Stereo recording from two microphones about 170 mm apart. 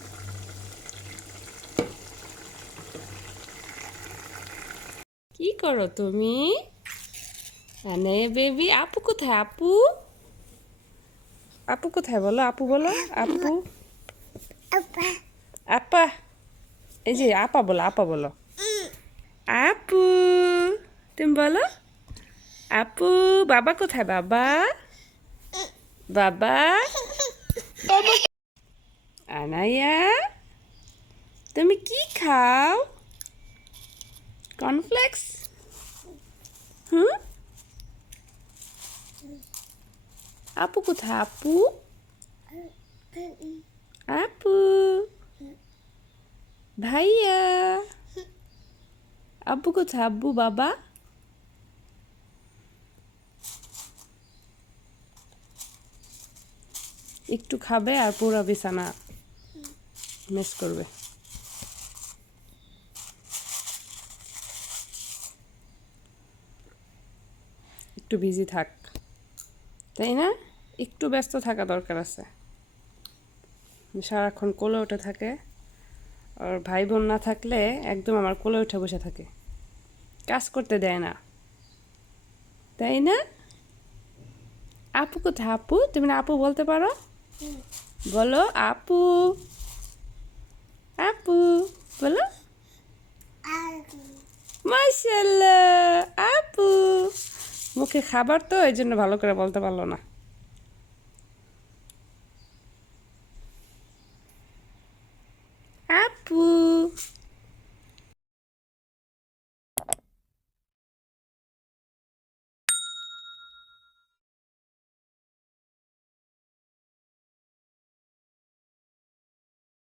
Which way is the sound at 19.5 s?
5° left (ahead or behind).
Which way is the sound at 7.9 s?
30° left (ahead or behind).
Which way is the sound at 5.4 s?
35° left (ahead or behind).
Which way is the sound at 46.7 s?
15° left (ahead or behind).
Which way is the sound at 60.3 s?
20° left (ahead or behind).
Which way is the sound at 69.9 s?
15° left (ahead or behind).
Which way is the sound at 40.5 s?
20° left (ahead or behind).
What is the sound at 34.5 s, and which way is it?
A child's voice, 20° left (ahead or behind).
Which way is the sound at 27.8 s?
20° left (ahead or behind).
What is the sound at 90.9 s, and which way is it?
Speech, 10° left (ahead or behind).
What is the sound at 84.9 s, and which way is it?
Speech, 15° left (ahead or behind).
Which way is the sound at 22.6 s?
10° left (ahead or behind).